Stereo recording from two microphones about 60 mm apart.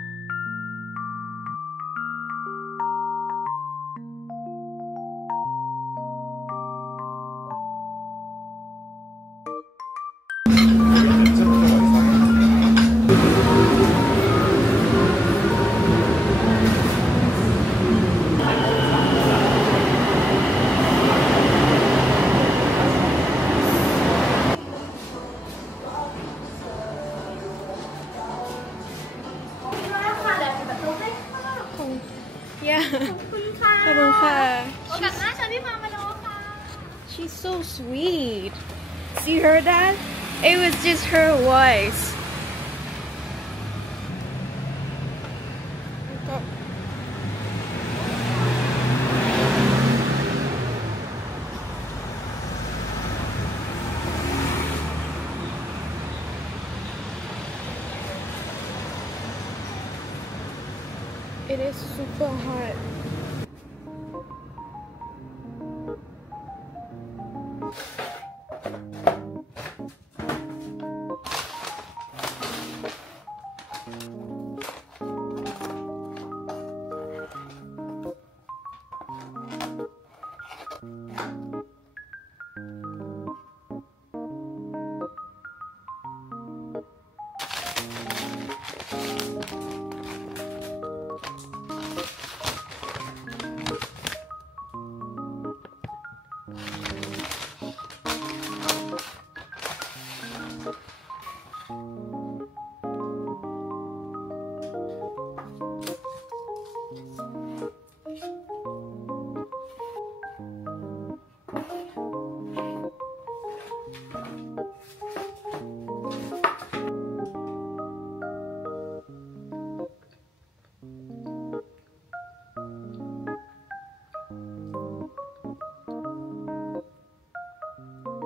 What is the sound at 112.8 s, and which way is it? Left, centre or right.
Music, centre.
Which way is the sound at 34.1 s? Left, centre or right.
Centre.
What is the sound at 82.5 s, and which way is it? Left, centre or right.
Keyboard, centre.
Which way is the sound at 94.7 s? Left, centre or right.
Centre.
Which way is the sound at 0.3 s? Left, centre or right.
Centre.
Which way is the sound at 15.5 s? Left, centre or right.
Centre.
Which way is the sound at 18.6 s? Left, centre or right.
Left.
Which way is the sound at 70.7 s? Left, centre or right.
Centre.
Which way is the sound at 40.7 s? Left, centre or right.
Centre.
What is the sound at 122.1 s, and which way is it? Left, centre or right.
Music, centre.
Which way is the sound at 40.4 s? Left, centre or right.
Centre.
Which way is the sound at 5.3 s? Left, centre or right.
Centre.